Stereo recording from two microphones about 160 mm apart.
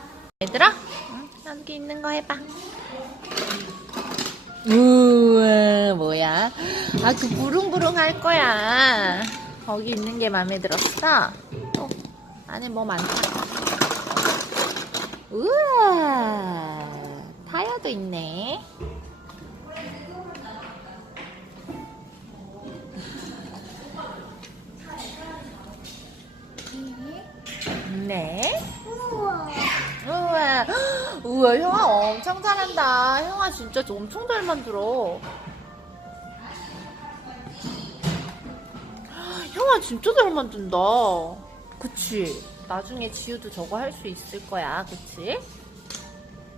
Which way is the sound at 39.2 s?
10° right (ahead or behind).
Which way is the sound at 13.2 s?
15° left (ahead or behind).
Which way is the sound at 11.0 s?
15° left (ahead or behind).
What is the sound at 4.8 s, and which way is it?
Speech, 25° right (ahead or behind).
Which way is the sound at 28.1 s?
15° right (ahead or behind).